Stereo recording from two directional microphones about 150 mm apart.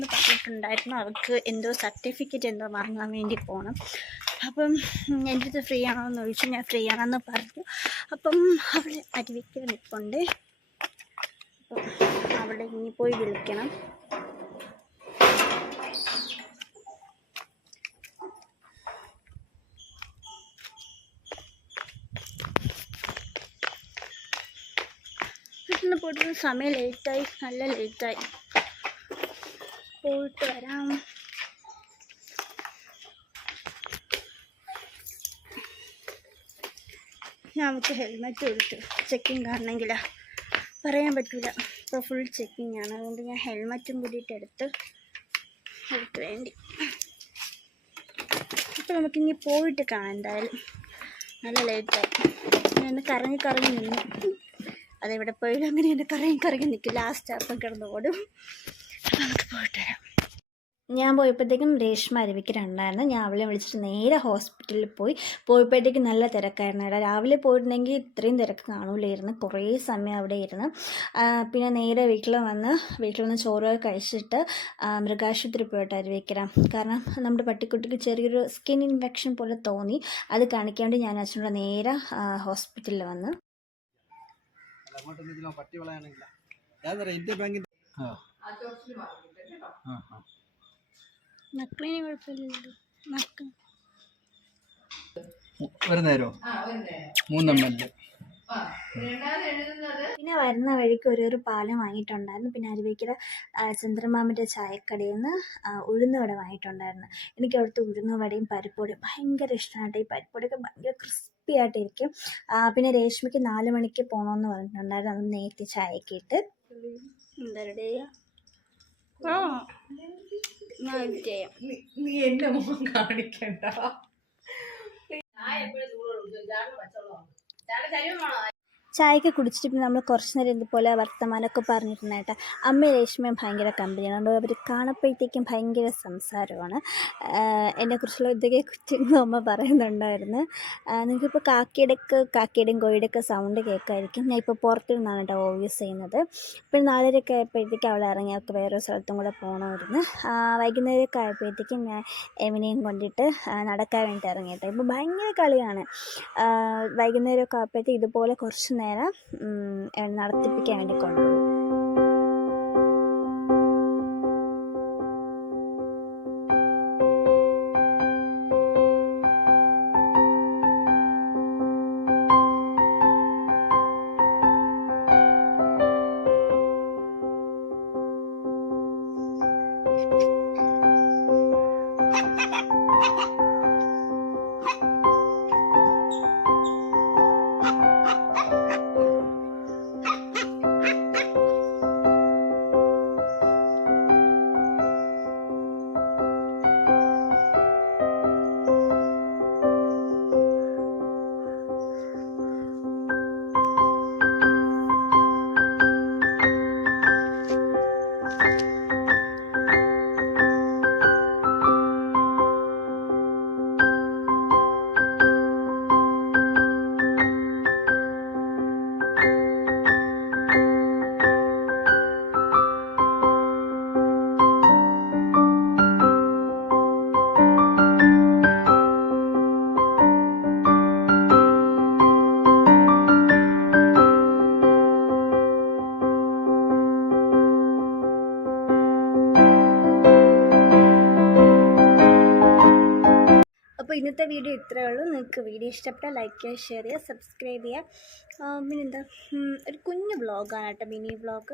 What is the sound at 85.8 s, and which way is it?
Speech, 15° left (ahead or behind).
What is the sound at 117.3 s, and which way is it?
Speech, 15° right (ahead or behind).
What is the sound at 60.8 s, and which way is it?
Speech, 35° left (ahead or behind).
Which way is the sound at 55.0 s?
5° left (ahead or behind).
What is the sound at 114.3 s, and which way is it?
A woman's voice, 30° left (ahead or behind).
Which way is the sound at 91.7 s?
5° right (ahead or behind).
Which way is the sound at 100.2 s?
35° left (ahead or behind).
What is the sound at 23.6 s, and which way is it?
Walk, 5° left (ahead or behind).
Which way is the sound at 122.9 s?
80° right.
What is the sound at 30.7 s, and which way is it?
A child's voice, centre (ahead or behind).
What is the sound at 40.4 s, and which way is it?
A child's voice, 5° left (ahead or behind).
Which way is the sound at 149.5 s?
20° left (ahead or behind).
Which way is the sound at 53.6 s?
30° left (ahead or behind).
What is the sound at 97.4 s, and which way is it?
Speech, 15° right (ahead or behind).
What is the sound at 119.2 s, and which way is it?
A child's voice, 15° right (ahead or behind).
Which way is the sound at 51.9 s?
35° left (ahead or behind).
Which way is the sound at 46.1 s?
5° right (ahead or behind).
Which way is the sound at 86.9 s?
35° right (ahead or behind).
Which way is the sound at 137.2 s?
30° left (ahead or behind).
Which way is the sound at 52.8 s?
5° left (ahead or behind).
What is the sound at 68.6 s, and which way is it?
Speech, 35° left (ahead or behind).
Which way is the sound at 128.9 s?
25° left (ahead or behind).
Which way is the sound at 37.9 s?
20° right (ahead or behind).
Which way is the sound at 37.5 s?
5° right (ahead or behind).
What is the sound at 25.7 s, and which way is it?
A child's voice, 5° left (ahead or behind).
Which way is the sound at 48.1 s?
15° left (ahead or behind).